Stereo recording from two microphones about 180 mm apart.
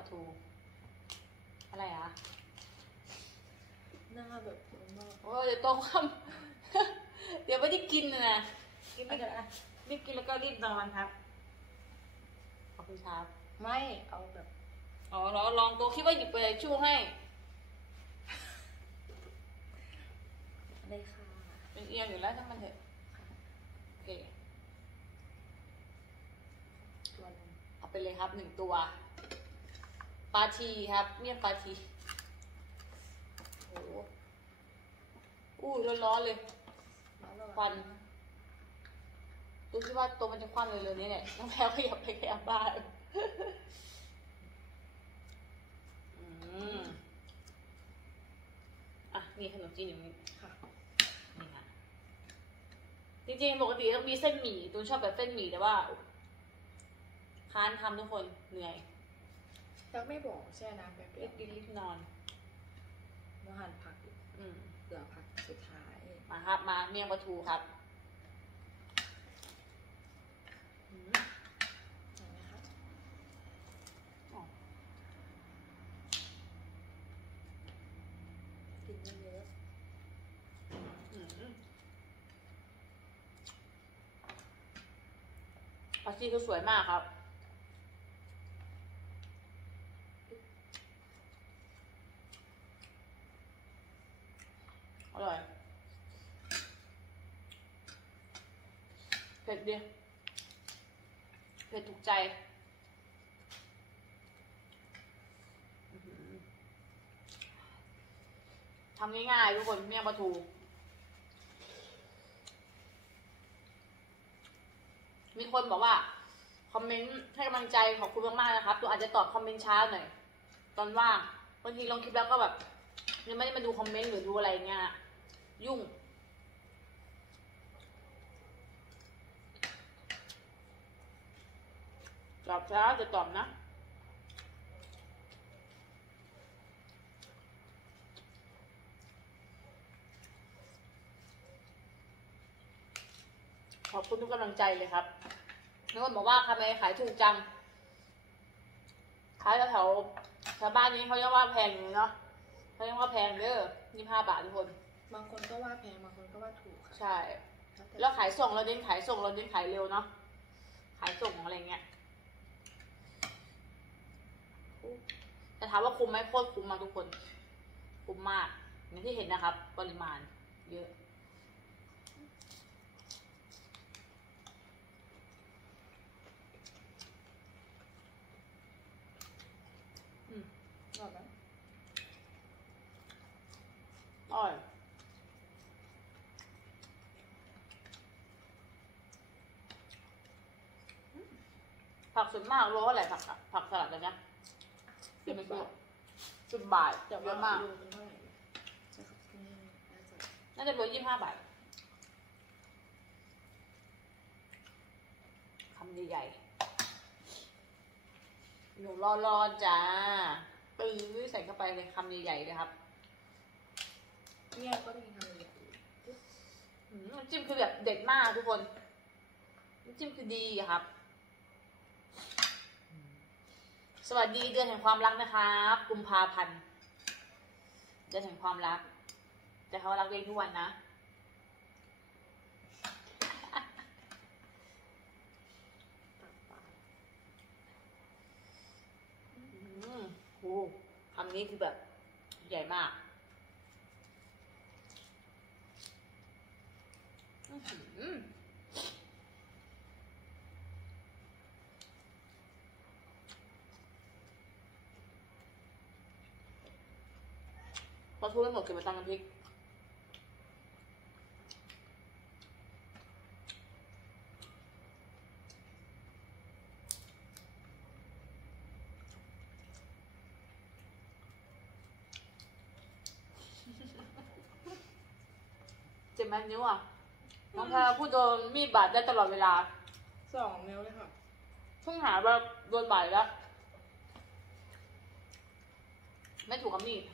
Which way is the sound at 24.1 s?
25° right (ahead or behind).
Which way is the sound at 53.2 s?
30° right (ahead or behind).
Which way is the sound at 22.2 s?
30° right (ahead or behind).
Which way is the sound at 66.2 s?
25° right (ahead or behind).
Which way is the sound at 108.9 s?
20° right (ahead or behind).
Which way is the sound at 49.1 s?
25° right (ahead or behind).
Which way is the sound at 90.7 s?
25° right (ahead or behind).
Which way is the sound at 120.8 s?
20° right (ahead or behind).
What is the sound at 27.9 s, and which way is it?
A woman's voice, 25° right (ahead or behind).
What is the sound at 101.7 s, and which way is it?
A woman's voice, 25° right (ahead or behind).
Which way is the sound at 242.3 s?
25° right (ahead or behind).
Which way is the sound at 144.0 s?
25° right (ahead or behind).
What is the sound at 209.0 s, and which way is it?
A woman's voice, 25° right (ahead or behind).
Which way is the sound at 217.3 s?
20° right (ahead or behind).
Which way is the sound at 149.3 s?
20° right (ahead or behind).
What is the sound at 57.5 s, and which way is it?
A woman's voice, 25° right (ahead or behind).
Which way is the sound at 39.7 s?
25° right (ahead or behind).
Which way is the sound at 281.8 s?
20° right (ahead or behind).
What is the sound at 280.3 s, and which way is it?
Speech, centre (ahead or behind).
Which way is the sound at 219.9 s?
20° right (ahead or behind).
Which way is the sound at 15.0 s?
30° right (ahead or behind).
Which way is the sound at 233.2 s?
25° right (ahead or behind).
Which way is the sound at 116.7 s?
25° right (ahead or behind).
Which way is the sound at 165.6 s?
20° right (ahead or behind).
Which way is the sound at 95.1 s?
20° right (ahead or behind).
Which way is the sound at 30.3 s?
25° right (ahead or behind).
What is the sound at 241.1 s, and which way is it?
A woman's voice, 30° right (ahead or behind).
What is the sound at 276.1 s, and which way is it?
A woman's voice, 15° right (ahead or behind).